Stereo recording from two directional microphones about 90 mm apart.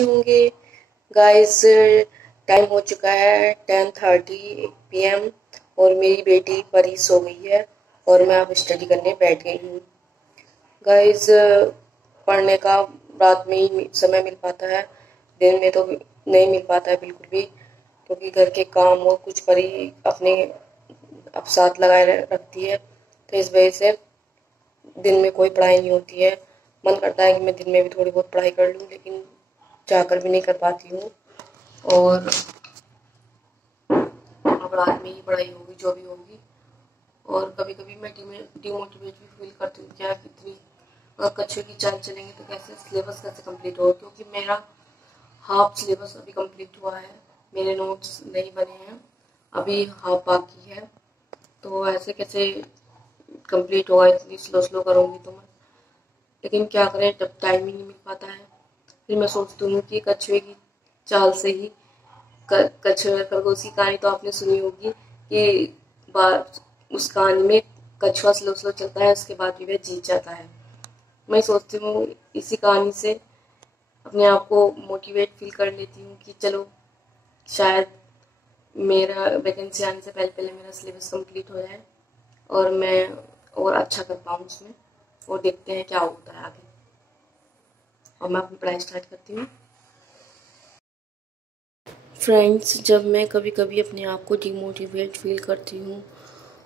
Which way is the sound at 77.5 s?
20° left (ahead or behind).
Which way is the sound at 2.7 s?
15° left (ahead or behind).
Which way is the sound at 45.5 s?
35° left (ahead or behind).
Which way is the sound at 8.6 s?
15° left (ahead or behind).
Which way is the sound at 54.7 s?
25° left (ahead or behind).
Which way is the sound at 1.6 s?
20° left (ahead or behind).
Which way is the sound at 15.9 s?
20° left (ahead or behind).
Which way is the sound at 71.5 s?
30° left (ahead or behind).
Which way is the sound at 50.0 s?
30° left (ahead or behind).